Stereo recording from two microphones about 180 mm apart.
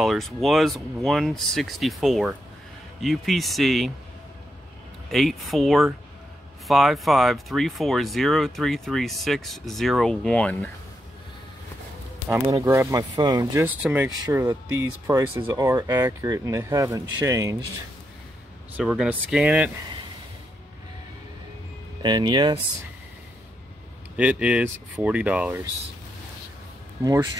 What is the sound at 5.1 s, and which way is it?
Speech, centre (ahead or behind).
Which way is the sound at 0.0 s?
Centre (ahead or behind).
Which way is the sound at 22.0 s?
25° right (ahead or behind).